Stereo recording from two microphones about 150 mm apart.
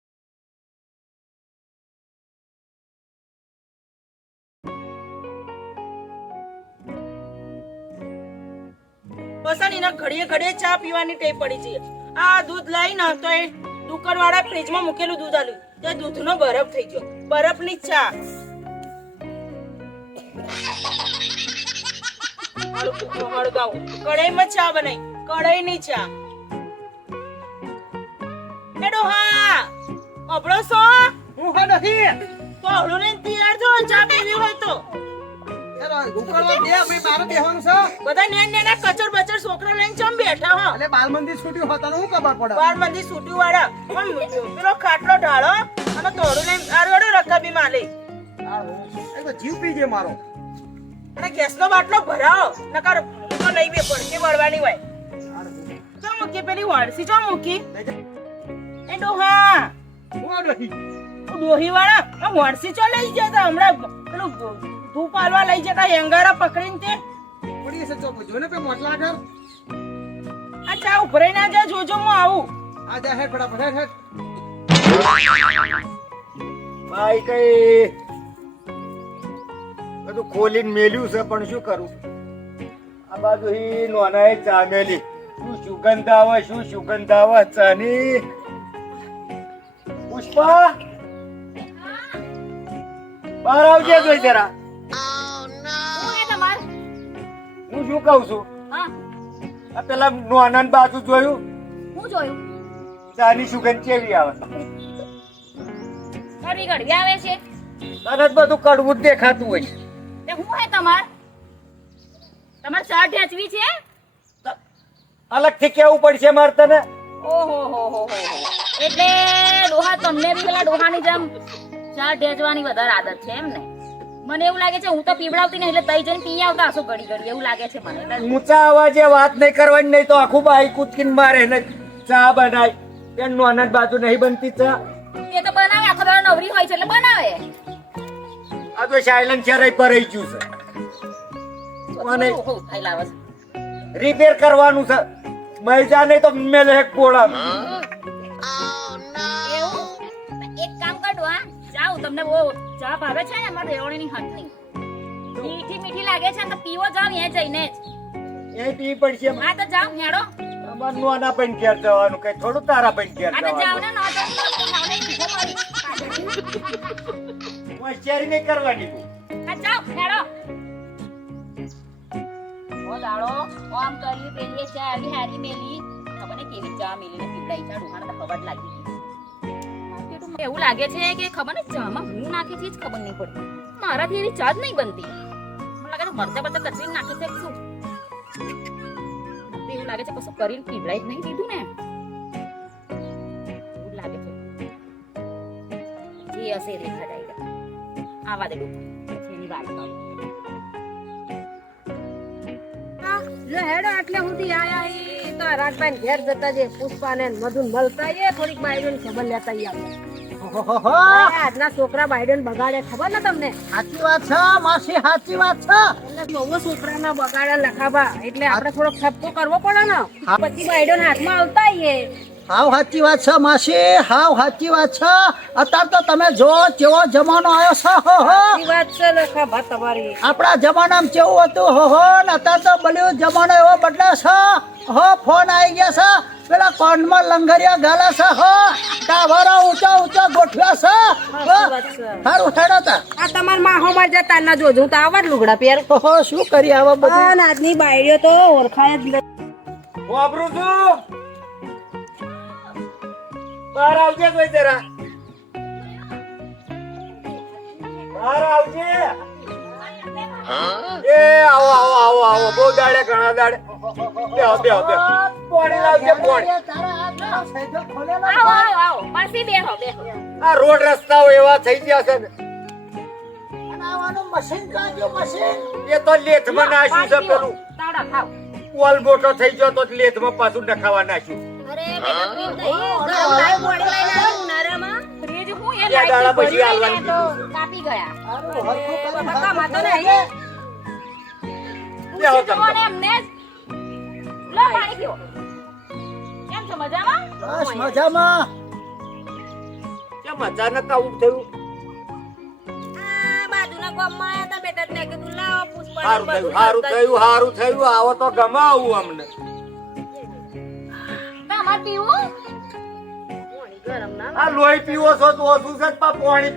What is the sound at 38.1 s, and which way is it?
Speech, centre (ahead or behind).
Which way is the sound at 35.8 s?
90° left.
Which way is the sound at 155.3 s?
Centre (ahead or behind).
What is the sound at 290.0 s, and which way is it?
A man's voice, 20° right (ahead or behind).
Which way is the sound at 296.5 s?
10° left (ahead or behind).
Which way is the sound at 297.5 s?
10° right (ahead or behind).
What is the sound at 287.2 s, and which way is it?
A child's voice, 10° left (ahead or behind).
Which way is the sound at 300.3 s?
5° left (ahead or behind).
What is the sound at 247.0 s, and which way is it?
A child's voice, 25° left (ahead or behind).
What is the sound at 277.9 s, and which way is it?
Speech, 5° left (ahead or behind).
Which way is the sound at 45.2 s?
Centre (ahead or behind).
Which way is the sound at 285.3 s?
15° left (ahead or behind).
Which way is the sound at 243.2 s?
10° left (ahead or behind).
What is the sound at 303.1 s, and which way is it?
Music, 5° right (ahead or behind).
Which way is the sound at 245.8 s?
10° right (ahead or behind).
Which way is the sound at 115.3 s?
5° left (ahead or behind).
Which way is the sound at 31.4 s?
90° left.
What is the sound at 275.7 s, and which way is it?
A man's voice, centre (ahead or behind).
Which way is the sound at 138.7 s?
Centre (ahead or behind).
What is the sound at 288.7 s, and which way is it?
Speech, 5° right (ahead or behind).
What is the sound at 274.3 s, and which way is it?
A man's voice, 15° right (ahead or behind).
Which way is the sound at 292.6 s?
10° left (ahead or behind).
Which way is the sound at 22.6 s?
Centre (ahead or behind).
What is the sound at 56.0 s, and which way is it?
Speech, centre (ahead or behind).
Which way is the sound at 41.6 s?
90° left.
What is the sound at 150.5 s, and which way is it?
Music, 15° left (ahead or behind).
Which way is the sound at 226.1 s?
10° right (ahead or behind).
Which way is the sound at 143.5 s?
5° left (ahead or behind).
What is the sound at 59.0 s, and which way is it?
A woman's voice, 10° left (ahead or behind).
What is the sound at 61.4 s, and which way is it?
A woman's voice, 10° left (ahead or behind).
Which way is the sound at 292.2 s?
Centre (ahead or behind).